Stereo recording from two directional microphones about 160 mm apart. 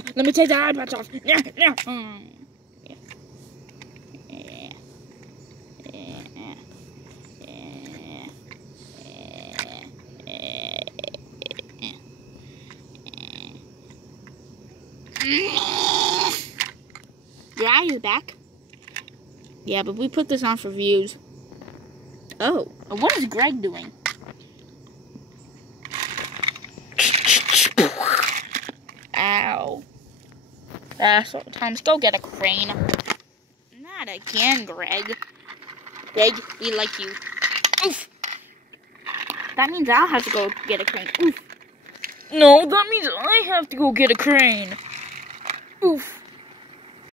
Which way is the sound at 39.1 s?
15° right (ahead or behind).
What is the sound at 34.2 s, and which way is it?
Speech, 15° right (ahead or behind).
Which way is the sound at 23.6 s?
25° right (ahead or behind).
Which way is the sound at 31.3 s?
30° right (ahead or behind).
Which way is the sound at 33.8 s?
10° right (ahead or behind).